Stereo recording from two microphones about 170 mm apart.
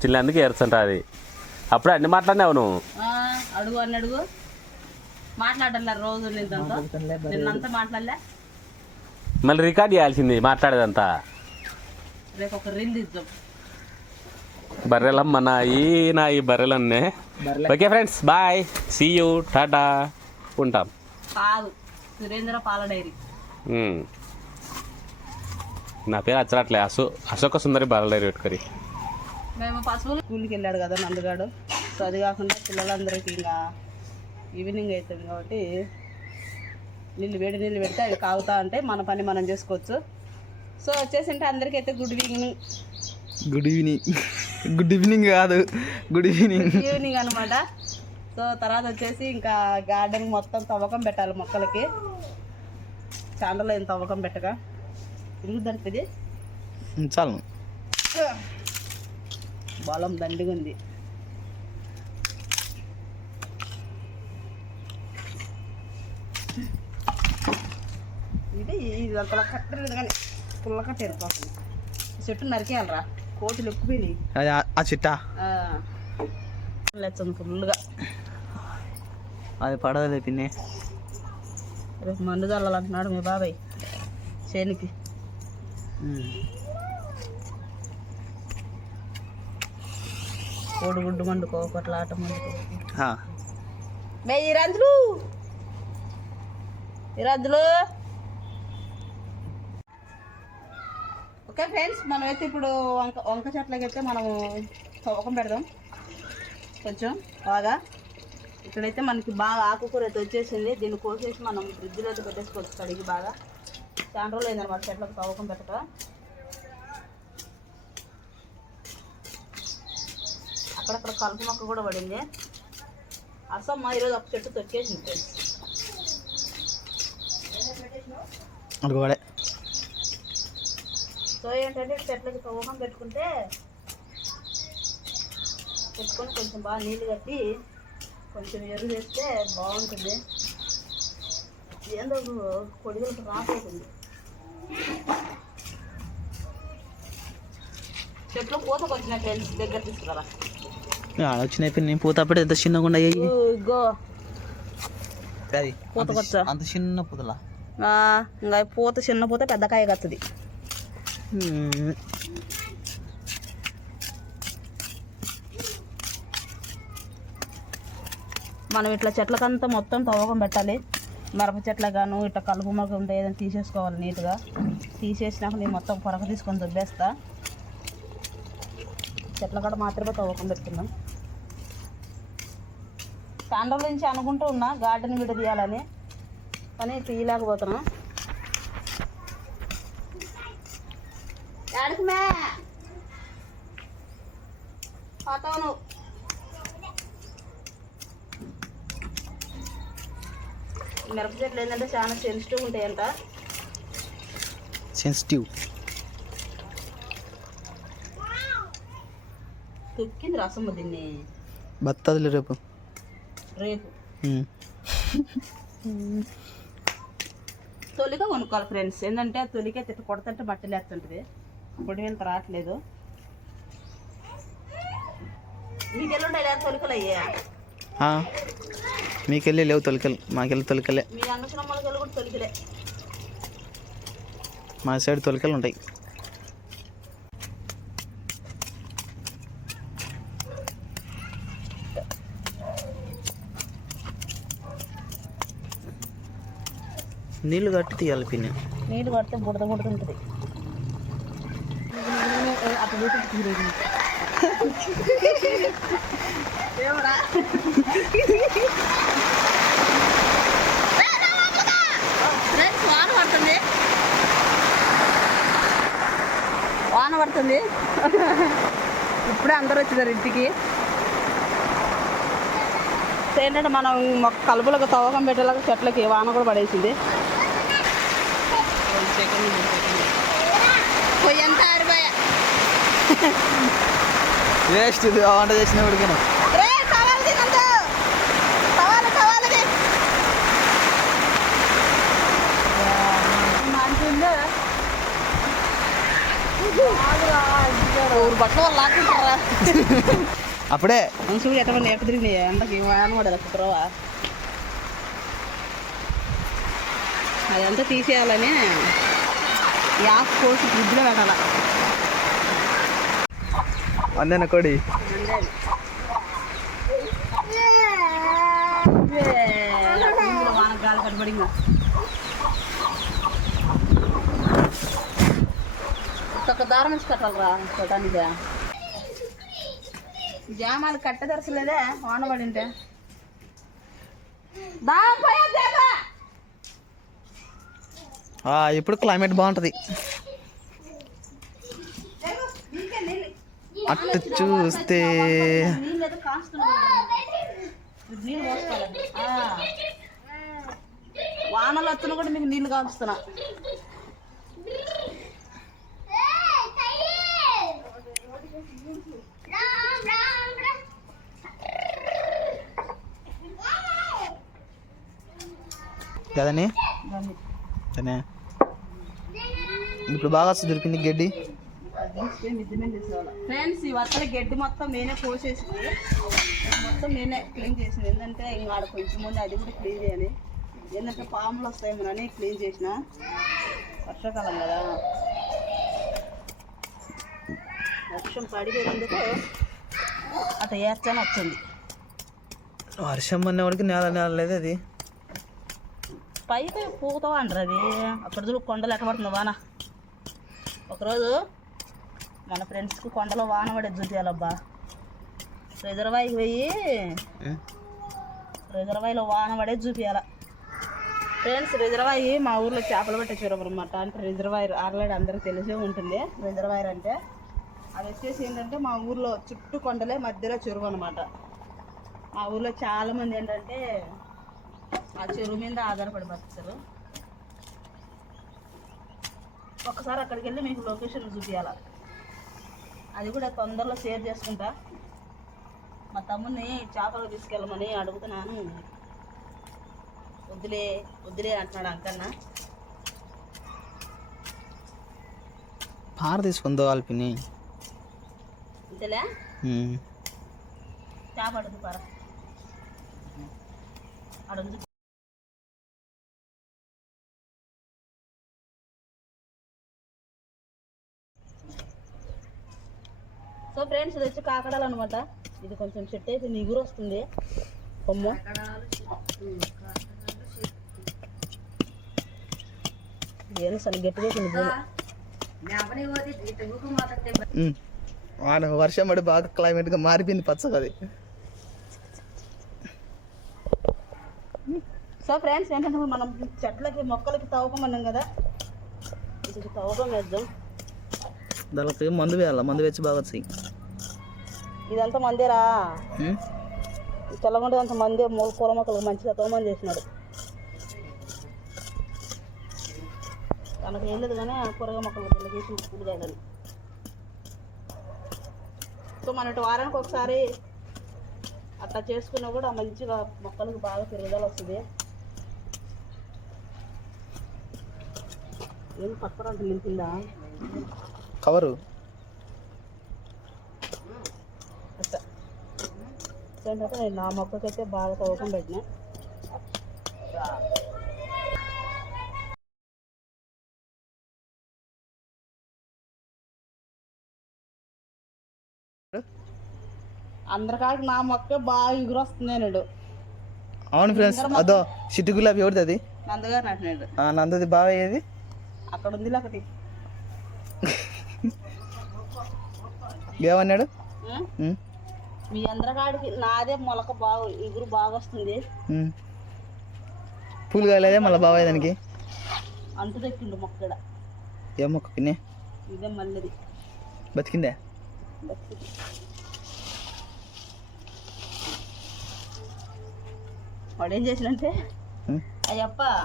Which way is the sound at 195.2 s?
10° right (ahead or behind).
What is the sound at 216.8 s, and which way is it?
Finger snapping, 20° right (ahead or behind).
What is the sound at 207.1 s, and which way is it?
Water, 50° right (ahead or behind).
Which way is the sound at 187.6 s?
5° right (ahead or behind).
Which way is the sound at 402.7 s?
15° right (ahead or behind).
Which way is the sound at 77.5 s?
15° right (ahead or behind).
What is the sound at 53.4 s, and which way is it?
A man's voice, 10° right (ahead or behind).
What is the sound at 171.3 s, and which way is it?
Speech, 5° left (ahead or behind).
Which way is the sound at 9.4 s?
10° right (ahead or behind).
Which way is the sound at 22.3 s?
15° right (ahead or behind).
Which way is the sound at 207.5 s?
55° right (ahead or behind).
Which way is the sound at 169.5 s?
20° left (ahead or behind).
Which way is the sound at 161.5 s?
5° left (ahead or behind).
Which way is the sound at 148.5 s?
10° right (ahead or behind).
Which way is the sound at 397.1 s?
15° right (ahead or behind).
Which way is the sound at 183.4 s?
Centre (ahead or behind).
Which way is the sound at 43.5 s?
5° left (ahead or behind).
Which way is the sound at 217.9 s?
15° right (ahead or behind).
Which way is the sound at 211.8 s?
Centre (ahead or behind).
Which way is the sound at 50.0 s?
20° right (ahead or behind).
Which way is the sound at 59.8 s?
15° right (ahead or behind).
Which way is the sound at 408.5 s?
45° right (ahead or behind).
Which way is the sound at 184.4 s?
Centre (ahead or behind).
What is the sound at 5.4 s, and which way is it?
Speech, 10° right (ahead or behind).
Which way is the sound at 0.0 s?
15° right (ahead or behind).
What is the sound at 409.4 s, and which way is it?
Speech, centre (ahead or behind).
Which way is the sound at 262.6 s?
90° right.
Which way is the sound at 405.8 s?
10° right (ahead or behind).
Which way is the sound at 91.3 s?
5° left (ahead or behind).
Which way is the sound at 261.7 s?
90° right.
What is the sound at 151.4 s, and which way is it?
Speech, 10° left (ahead or behind).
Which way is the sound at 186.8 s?
5° left (ahead or behind).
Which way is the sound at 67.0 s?
15° right (ahead or behind).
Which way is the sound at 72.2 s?
20° right (ahead or behind).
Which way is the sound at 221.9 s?
10° right (ahead or behind).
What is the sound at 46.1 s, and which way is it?
A man's voice, 5° right (ahead or behind).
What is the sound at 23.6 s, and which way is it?
Speech, 10° right (ahead or behind).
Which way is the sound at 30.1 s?
10° right (ahead or behind).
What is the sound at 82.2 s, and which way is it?
Speech, 5° right (ahead or behind).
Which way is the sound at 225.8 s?
15° right (ahead or behind).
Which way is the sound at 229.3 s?
5° left (ahead or behind).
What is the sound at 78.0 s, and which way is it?
A man's voice, centre (ahead or behind).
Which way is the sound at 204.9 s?
15° right (ahead or behind).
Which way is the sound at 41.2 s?
15° right (ahead or behind).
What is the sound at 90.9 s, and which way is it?
Speech, 20° left (ahead or behind).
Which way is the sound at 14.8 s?
10° right (ahead or behind).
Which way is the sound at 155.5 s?
15° left (ahead or behind).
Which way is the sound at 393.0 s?
5° left (ahead or behind).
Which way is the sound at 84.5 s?
5° right (ahead or behind).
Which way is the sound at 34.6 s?
55° right (ahead or behind).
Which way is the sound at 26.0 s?
15° right (ahead or behind).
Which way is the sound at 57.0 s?
Centre (ahead or behind).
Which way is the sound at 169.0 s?
35° left (ahead or behind).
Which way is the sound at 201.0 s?
10° right (ahead or behind).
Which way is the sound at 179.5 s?
10° right (ahead or behind).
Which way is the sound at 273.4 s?
5° right (ahead or behind).